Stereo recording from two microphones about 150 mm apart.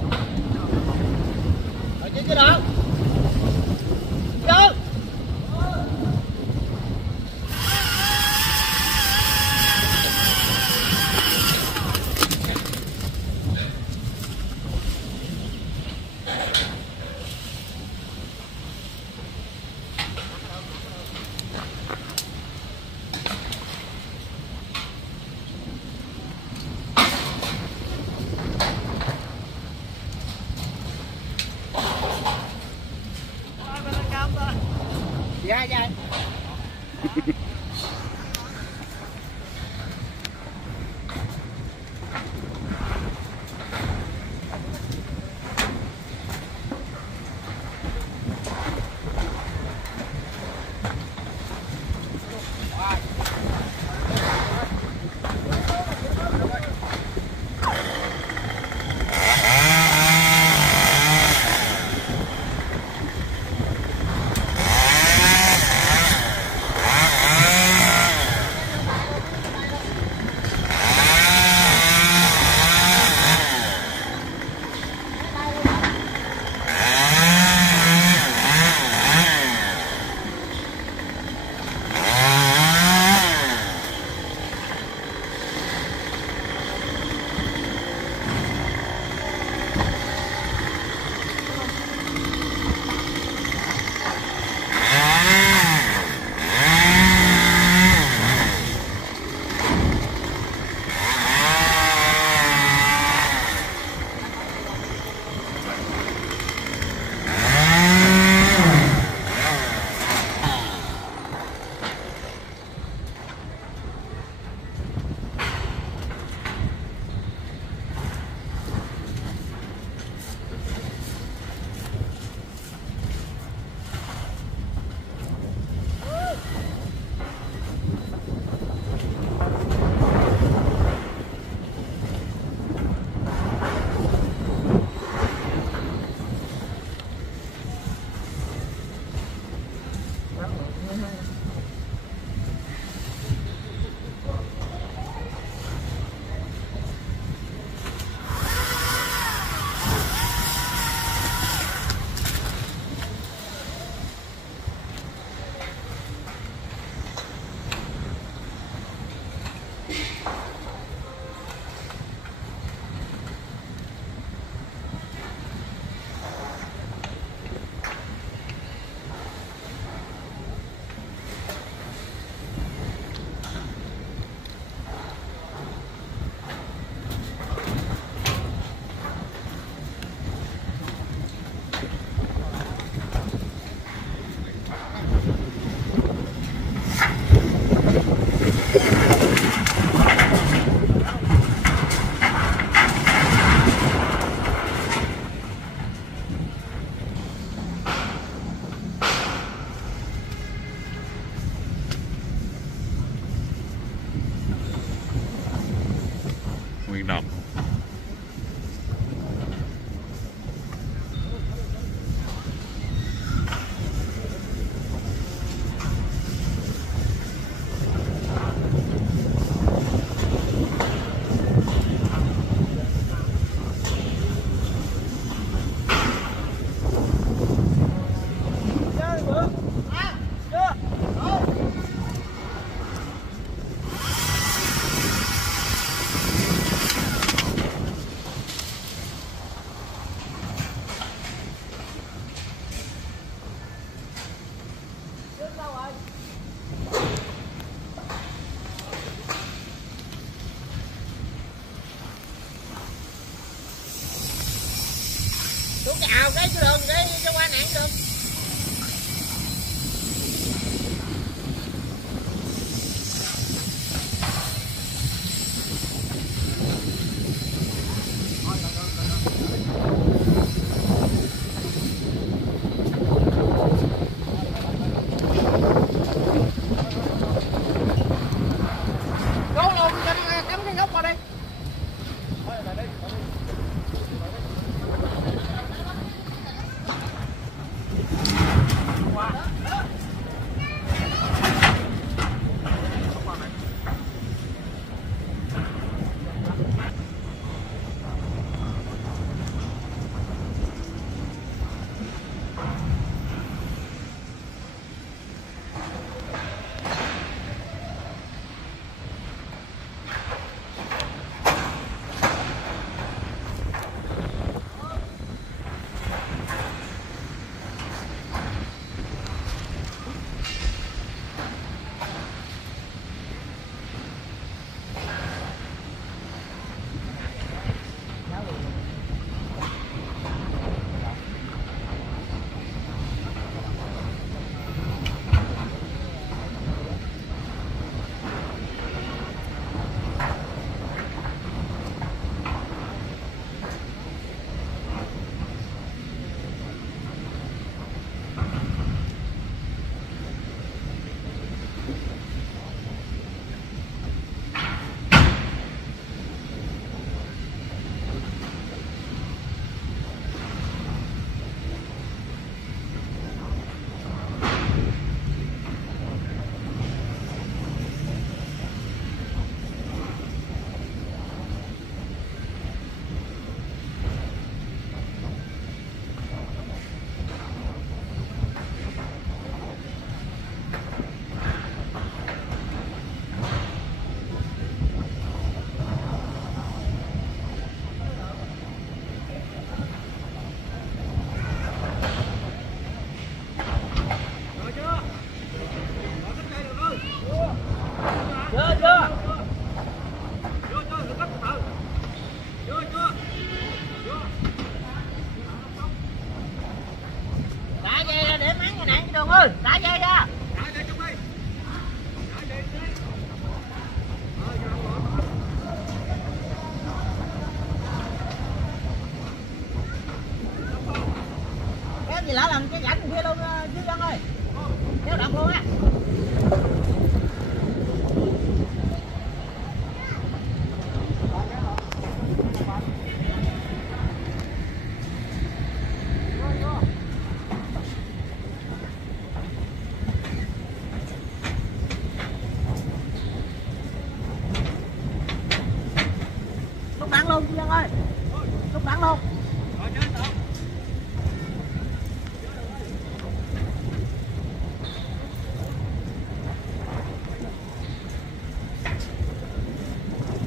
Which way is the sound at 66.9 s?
15° left (ahead or behind).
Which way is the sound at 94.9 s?
5° left (ahead or behind).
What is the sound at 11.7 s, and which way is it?
Vehicle, centre (ahead or behind).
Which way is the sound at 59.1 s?
20° left (ahead or behind).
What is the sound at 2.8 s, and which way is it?
Boat, centre (ahead or behind).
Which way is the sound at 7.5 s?
5° left (ahead or behind).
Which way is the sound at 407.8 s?
35° left (ahead or behind).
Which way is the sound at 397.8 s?
Centre (ahead or behind).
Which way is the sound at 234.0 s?
Centre (ahead or behind).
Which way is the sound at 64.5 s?
20° left (ahead or behind).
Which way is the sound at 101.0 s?
10° left (ahead or behind).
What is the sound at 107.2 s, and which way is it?
Chainsaw, 10° left (ahead or behind).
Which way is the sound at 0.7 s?
Centre (ahead or behind).